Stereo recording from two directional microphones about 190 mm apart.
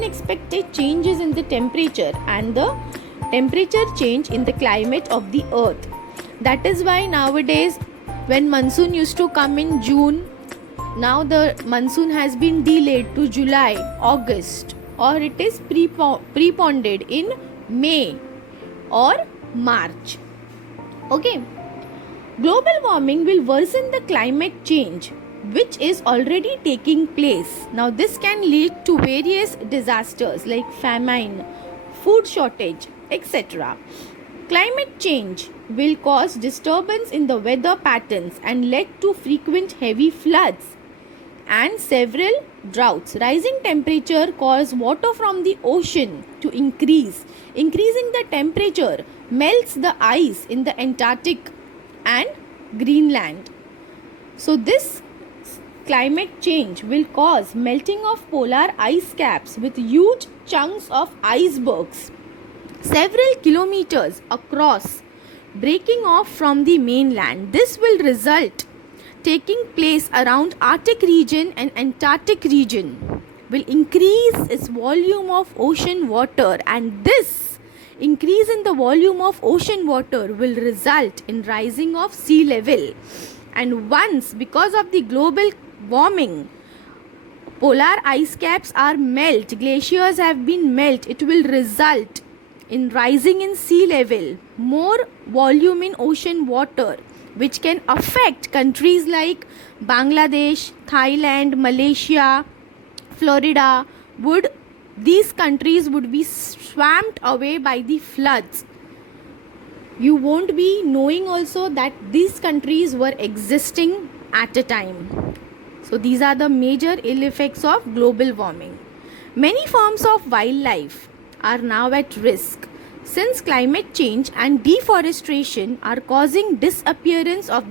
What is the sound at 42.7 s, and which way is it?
A woman's voice, 35° right (ahead or behind).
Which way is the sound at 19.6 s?
50° right (ahead or behind).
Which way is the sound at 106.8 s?
60° right (ahead or behind).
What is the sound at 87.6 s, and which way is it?
A woman's voice, 60° right (ahead or behind).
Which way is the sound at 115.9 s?
55° right (ahead or behind).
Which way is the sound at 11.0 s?
45° right (ahead or behind).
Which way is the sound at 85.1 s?
55° right (ahead or behind).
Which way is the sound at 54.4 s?
40° right (ahead or behind).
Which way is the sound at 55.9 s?
40° right (ahead or behind).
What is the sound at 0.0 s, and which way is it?
A woman's voice, 35° right (ahead or behind).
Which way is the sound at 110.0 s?
40° right (ahead or behind).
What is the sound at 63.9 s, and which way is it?
Speech, 55° right (ahead or behind).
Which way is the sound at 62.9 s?
45° right (ahead or behind).